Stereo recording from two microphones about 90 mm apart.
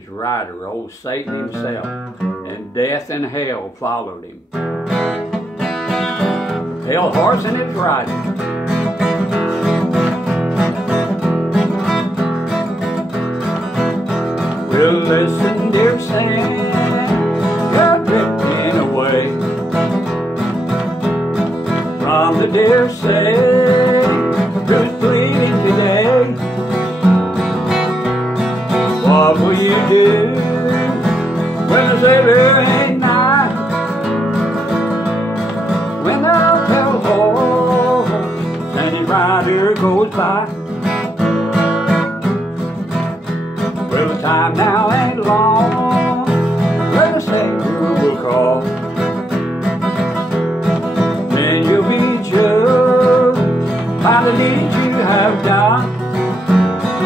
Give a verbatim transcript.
rider, old Satan himself, and death and hell followed him. Hell horse and its rider. Well, listen, dear saints, we're drifting away from the dear Savior who's pleading today. What will you do when the Savior ain't nigh? When the hell horse and his rider goes by? Well, the time now ain't long when the Savior will call. Then you'll be judged by the deeds you have done.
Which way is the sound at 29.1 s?
35° left (ahead or behind).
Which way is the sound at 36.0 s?
35° left (ahead or behind).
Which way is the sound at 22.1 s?
40° left (ahead or behind).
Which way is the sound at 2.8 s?
35° left (ahead or behind).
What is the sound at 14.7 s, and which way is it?
Music, 35° left (ahead or behind).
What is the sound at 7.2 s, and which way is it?
Speech, 35° left (ahead or behind).